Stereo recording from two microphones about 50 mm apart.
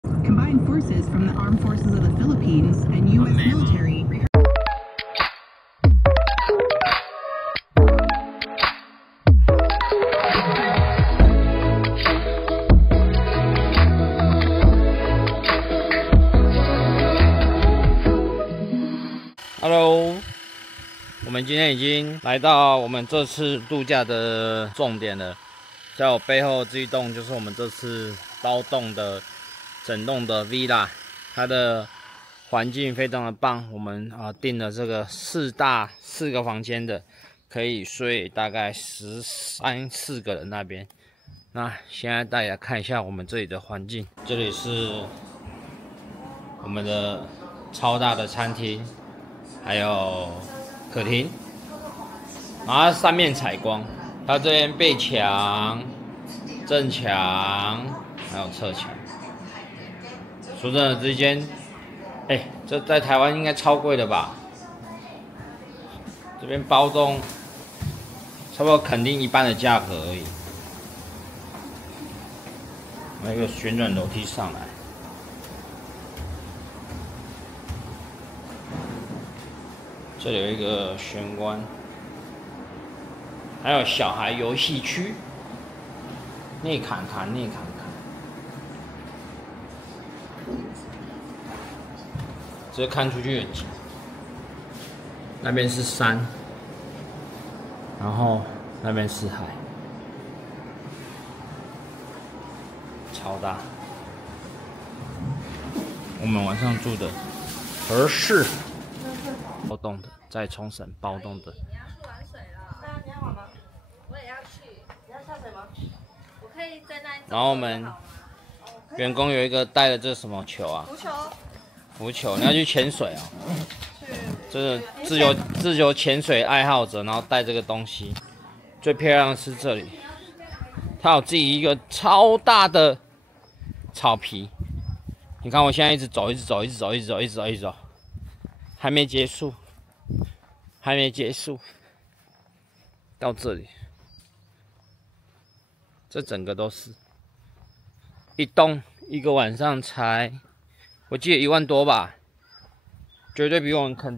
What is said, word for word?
Combined forces from the armed forces of the Philippines and U S military. Hello， 我们今天已经来到我们这次度假的重点了。在我背后这一栋就是我们这次包栋的整栋的 villa， 它的环境非常的棒。我们啊订了这个四大四个房间的，可以睡大概十三四个人那边。那现在大家看一下我们这里的环境，这里是我们的超大的餐厅。 还有客厅，然后它三面采光，它这边背墙、正墙，还有侧墙。说真的，这间，哎、欸，这在台湾应该超贵的吧？这边包栋，差不多肯定一半的价格而已。那个旋转楼梯上来。 这里有一个玄关，还有小孩游戏区，内砍砍内砍砍。这看出去很近，那边是山，然后那边是海，超大。我们晚上住的合适。 包栋的，在冲绳包栋的。你要去玩水了？大家你好吗？我也要去。你要下水吗？我可以在那里。然后我们员工有一个带的这是什么球啊？浮球。浮球，你要去潜水啊？去。这是自由自由潜水爱好者，然后带这个东西。最漂亮的是这里，它有自己一个超大的草皮。你看我现在一直走，一直走，一直走，一直走，一直走，一直走。 还没结束，还没结束，到这里，这整个都是一栋，一个晚上才，我记得一万多吧，绝对比我们肯。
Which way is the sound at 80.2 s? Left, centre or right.
Centre.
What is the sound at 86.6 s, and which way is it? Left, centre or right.
Speech, centre.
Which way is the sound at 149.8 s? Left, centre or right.
Centre.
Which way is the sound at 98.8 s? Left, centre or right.
Left.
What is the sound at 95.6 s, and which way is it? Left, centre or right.
Speech, centre.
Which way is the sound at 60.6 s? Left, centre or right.
Centre.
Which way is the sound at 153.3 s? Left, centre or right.
Centre.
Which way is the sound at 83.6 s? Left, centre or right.
Centre.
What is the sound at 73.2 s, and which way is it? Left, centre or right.
Speech, centre.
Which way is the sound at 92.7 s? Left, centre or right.
Centre.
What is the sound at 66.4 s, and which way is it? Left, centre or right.
Speech, centre.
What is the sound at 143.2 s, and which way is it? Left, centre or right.
Speech, centre.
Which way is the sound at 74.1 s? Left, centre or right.
Centre.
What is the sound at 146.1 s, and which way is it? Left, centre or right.
Speech, centre.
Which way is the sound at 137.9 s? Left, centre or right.
Centre.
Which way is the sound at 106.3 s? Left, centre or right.
Centre.